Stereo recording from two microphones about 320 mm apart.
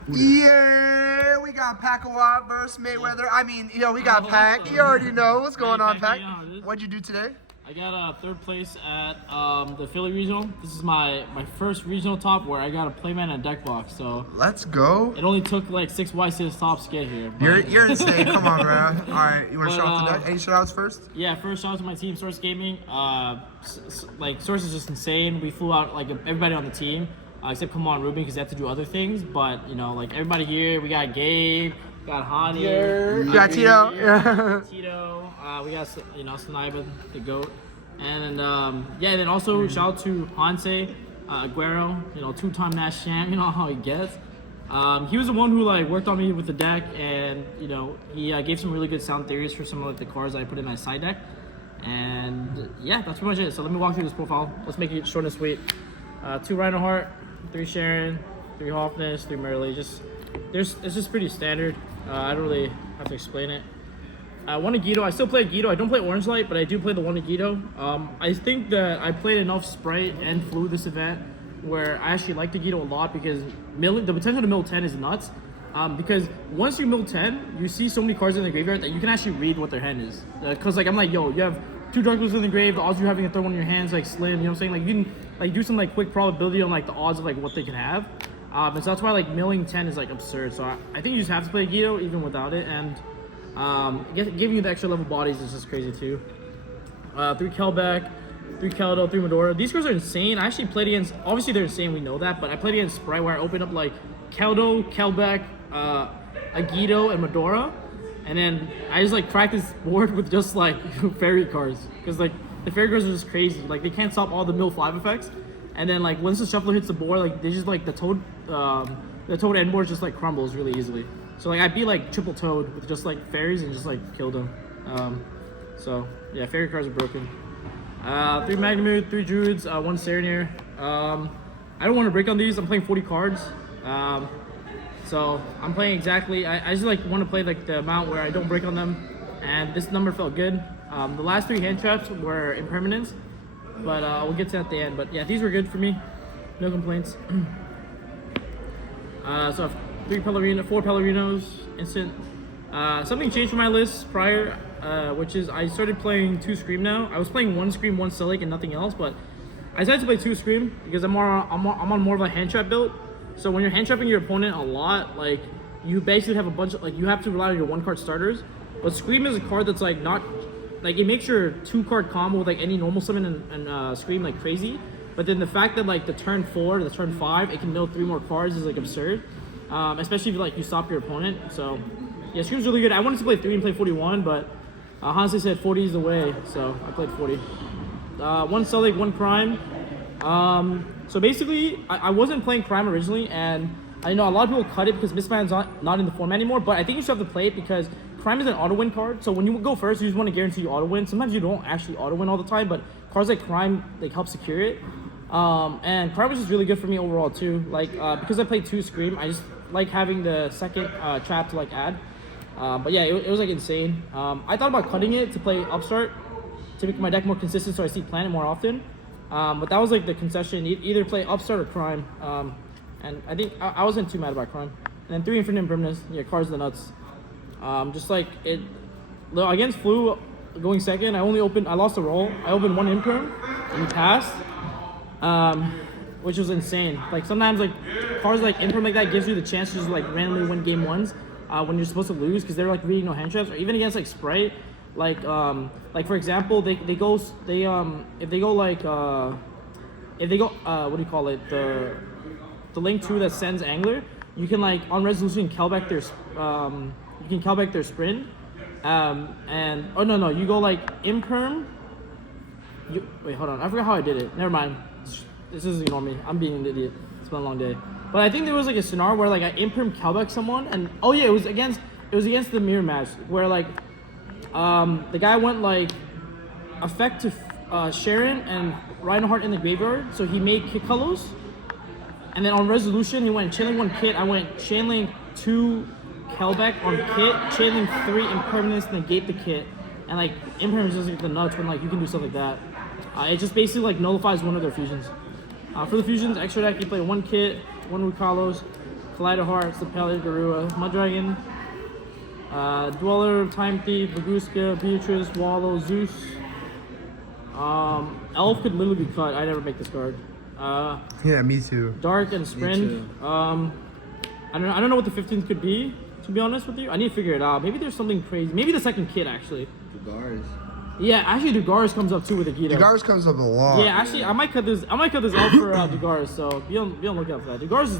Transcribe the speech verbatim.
Yeah, we got Pacquiao versus Mayweather. I mean, you know, we got Pac. You already know what's going on, Pac. What'd you do today? I got a uh, third place at um, the Philly Regional. This is my, my first regional top where I got a playman and deck box. So let's go. It only took like six Y C S tops to get here. You're you're insane. Come on, man. All right, you want to shout out the deck? Any shout outs first? Yeah, first shout out to my team, Source Gaming. Uh, like Source is just insane. We flew out like everybody on the team. Uh, except come on Ruben because they have to do other things, but you know, like everybody here, we got Gabe, got Hani, yeah, we got Tito, yeah, Tito, uh, we got you know Sniper, the goat, and then um, yeah, then also mm. shout out to Hanse uh, Aguero, you know, two-time Nash champ, you know how he gets. Um, he was the one who like worked on me with the deck, and you know he uh, gave some really good sound theories for some of like, the cards I put in my side deck, and yeah, that's pretty much it. So let me walk through this profile. Let's make it short and sweet. Uh, two Reinhardt. Three Sharon, three Hoffness, three Merle. Just there's it's just pretty standard. Uh, I don't really have to explain it. Uh, one Aguido. I still play Aguido. I don't play Orange Light, but I do play the one Aguido. Um, I think that I played enough Sprite and Flu this event where I actually like Aguido a lot because mill, the potential to mill ten is nuts. Um, because once you mill ten, you see so many cards in the graveyard that you can actually read what their hand is. Because uh, like I'm like, yo, you have two Dracula's in the grave. The odds of you having a third one in your hands like slim. You know what I'm saying? Like you can like do some like quick probability on like the odds of like what they can have. Um, and so that's why like milling ten is like absurd. So I, I think you just have to play Guido even without it. And um, giving you the extra level bodies is just crazy too. Uh, three Kelbeck, three Keldo, three Medora. These cards are insane. I actually played against. Obviously they're insane. We know that. But I played against Sprite where I opened up like Keldo, Kelbeck, uh, Aguido, and Medora. And then I just like cracked this board with just like fairy cards because like the fairy cards are just crazy. Like they can't stop all the mill five effects. And then like once the shuffler hits the board, like they just like the toad, um, the toad end board just like crumbles really easily. So like I'd be like triple toad with just like fairies and just like killed them. Um, so yeah, fairy cards are broken. Uh, three Magnamute, three Druids, uh, one Serenir. Um, I don't want to break on these. I'm playing forty cards. Um, So I'm playing exactly, I, I just like want to play like the amount where I don't break on them, and this number felt good. Um, the last three hand traps were impermanents, but uh, we'll get to that at the end. But yeah, these were good for me, no complaints. uh, so I have three Pellerino, four Pellerinos, instant. Uh, something changed from my list prior, uh, which is I started playing two Scream now. I was playing one Scream, one Celic, and nothing else, but I decided to play two Scream because I'm more, I'm, more, I'm on more of a hand trap build. So when you're hand trapping your opponent a lot, like you basically have a bunch of like you have to rely on your one card starters. But Scream is a card that's like not like it makes your two card combo with like any normal summon and, and uh, Scream like crazy. But then the fact that like the turn four, the turn five, it can mill three more cards is like absurd. Um, especially if like you stop your opponent. So Yeah, Scrim's really good. I wanted to play three and play forty-one, but uh, Hansi said forty is the way, so I played forty. Uh, one Selig, one Prime. Um, so basically, I, I wasn't playing Prime originally, and I know a lot of people cut it because Mistman's not, not in the format anymore, but I think you still have to play it because Prime is an auto-win card. So when you go first, you just want to guarantee you auto-win. Sometimes you don't actually auto-win all the time, but cards like Prime like help secure it. Um, and Prime was just really good for me overall too. Like uh, because I played two Scream, I just like having the second uh, trap to like add. Uh, but yeah, it, it was like insane. Um, I thought about cutting it to play Upstart to make my deck more consistent, so I see Planet more often. Um, but that was like the concession: e either play Upstart or Crime. Um, and I think I, I wasn't too mad about Crime. And then three Infinite Impermanence, yeah, cards the nuts. Um, just like it against Flu going second, I only opened. I lost a roll. I opened one Imperm and he passed, um, which was insane. Like sometimes like cards like Imperm like that gives you the chance to just like randomly win game ones uh, when you're supposed to lose because they're like reading no hand traps, or even against like Sprite. Like um like for example they they go they um if they go like uh if they go uh what do you call it the the link two that sends Angler, you can like on resolution call back their um you can call back their sprint um and oh no no you go like Imperm you wait hold on I forgot how I did it never mind this is ignore me I'm being an idiot, it's been a long day. But I think there was like a scenario where like I Imperm call back someone and oh yeah it was against it was against the mirror match where like Um, the guy went like effect to uh, Sharon and Reinhardt in the graveyard, so he made Kikalos. And then on resolution, he went Chainlink one Kit. I went Chainlink two Kelbeck on Kit, Chainlink three Impermanence, negate the Kit. And like Impermanence is like the nuts when like you can do stuff like that. Uh, it just basically like nullifies one of their fusions. Uh, for the fusions, extra deck, you play one Kit, one Rukalos, Collider Hearts, the Pele, Garua, Mudragon. Uh, Dweller, Time Thief, Baguska, Beatrice, Wallow, Zeus. Um, Elf could literally be cut. I never make this card. Uh, yeah, me too. Dark and Spring. Um, I don't. I don't know what the fifteenth could be. To be honest with you, I need to figure it out. Maybe there's something crazy. Maybe the second kit actually. Dugaris. Yeah, actually Dugaris comes up too with Akito. Dugaris comes up a lot. Yeah, actually, I might cut this. I might cut this Elf for uh, Dugaris. So be on be on lookout for that. Dugaris is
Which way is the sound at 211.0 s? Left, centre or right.
Centre.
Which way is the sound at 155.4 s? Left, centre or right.
Centre.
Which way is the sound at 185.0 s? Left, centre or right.
Centre.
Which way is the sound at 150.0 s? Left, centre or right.
Centre.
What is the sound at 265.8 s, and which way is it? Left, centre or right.
A man's voice, centre.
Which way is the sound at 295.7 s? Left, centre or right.
Centre.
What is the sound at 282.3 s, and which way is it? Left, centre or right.
A man's voice, centre.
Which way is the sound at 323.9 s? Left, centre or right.
Centre.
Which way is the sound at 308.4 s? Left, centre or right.
Centre.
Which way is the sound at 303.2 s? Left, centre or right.
Centre.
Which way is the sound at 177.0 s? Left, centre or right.
Centre.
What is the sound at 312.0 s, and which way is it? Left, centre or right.
A man's voice, centre.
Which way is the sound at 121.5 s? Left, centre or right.
Centre.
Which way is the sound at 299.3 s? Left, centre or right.
Centre.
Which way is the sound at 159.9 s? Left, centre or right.
Centre.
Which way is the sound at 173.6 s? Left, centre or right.
Centre.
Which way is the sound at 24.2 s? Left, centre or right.
Centre.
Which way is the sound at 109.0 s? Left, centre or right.
Left.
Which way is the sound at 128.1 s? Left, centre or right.
Centre.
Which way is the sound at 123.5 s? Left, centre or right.
Left.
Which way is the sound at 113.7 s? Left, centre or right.
Centre.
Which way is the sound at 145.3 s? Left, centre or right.
Centre.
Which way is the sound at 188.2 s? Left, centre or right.
Centre.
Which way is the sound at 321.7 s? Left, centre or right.
Centre.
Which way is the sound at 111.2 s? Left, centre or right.
Centre.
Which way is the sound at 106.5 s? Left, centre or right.
Left.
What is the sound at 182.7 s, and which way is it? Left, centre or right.
Speech, centre.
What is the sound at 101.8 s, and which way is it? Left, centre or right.
A man's voice, centre.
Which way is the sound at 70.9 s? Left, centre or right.
Centre.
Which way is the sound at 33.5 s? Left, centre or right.
Centre.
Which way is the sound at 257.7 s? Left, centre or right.
Centre.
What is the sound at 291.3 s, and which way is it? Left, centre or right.
A man's voice, centre.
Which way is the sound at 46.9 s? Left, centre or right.
Centre.